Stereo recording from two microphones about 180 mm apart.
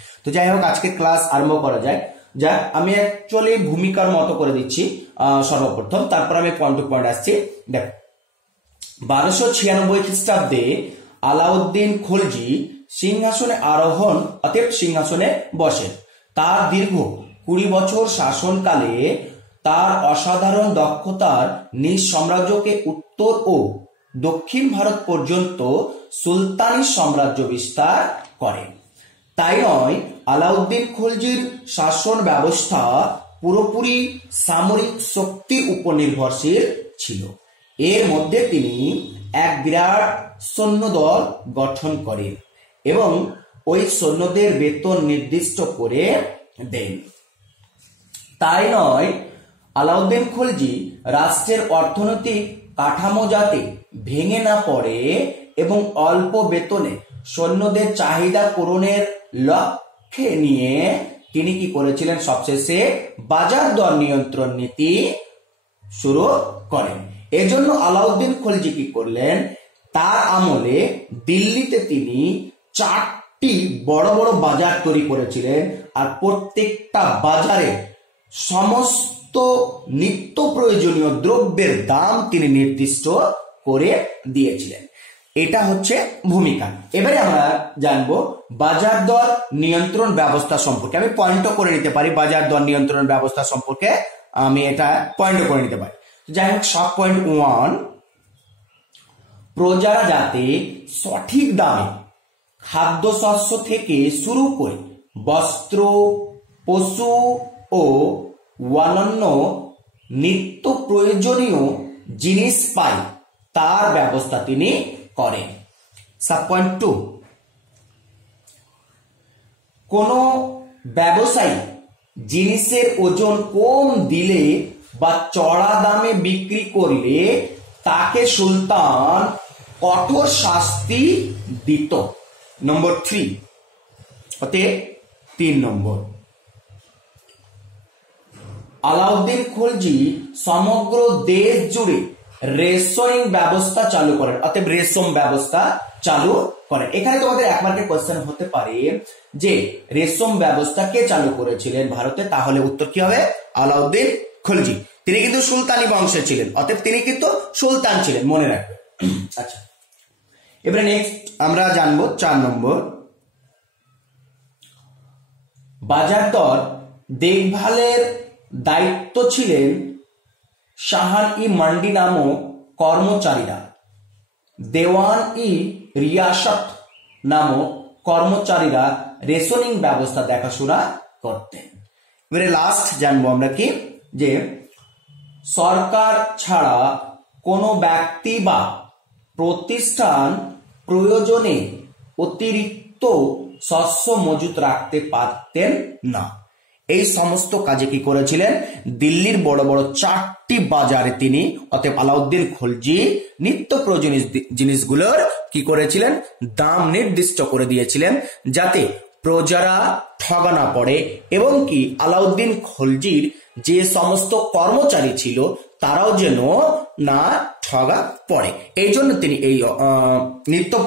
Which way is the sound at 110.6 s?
35° right (ahead or behind).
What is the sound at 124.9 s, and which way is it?
Speech, 35° right (ahead or behind).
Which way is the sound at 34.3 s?
45° right (ahead or behind).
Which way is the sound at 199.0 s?
40° right (ahead or behind).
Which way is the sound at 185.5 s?
30° right (ahead or behind).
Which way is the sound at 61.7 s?
35° right (ahead or behind).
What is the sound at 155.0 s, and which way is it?
A man's voice, 50° right (ahead or behind).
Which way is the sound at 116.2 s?
40° right (ahead or behind).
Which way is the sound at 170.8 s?
35° right (ahead or behind).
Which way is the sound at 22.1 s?
40° right (ahead or behind).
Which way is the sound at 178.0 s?
35° right (ahead or behind).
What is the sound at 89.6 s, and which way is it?
Speech, 30° right (ahead or behind).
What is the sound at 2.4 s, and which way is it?
Speech, 35° right (ahead or behind).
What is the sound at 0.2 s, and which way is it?
Speech, 35° right (ahead or behind).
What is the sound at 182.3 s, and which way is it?
Speech, 50° right (ahead or behind).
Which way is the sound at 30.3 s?
40° right (ahead or behind).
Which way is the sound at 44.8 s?
35° right (ahead or behind).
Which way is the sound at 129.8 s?
35° right (ahead or behind).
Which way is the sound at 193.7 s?
35° right (ahead or behind).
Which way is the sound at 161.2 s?
40° right (ahead or behind).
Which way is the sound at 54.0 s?
35° right (ahead or behind).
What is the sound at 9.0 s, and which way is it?
Speech, 40° right (ahead or behind).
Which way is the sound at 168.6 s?
35° right (ahead or behind).